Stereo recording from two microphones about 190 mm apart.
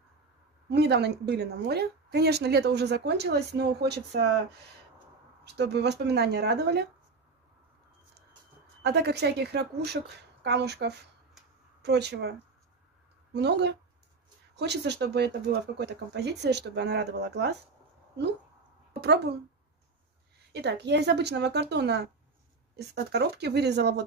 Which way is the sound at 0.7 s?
60° right (ahead or behind).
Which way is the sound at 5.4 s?
60° right (ahead or behind).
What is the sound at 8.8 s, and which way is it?
A woman's voice, 60° right (ahead or behind).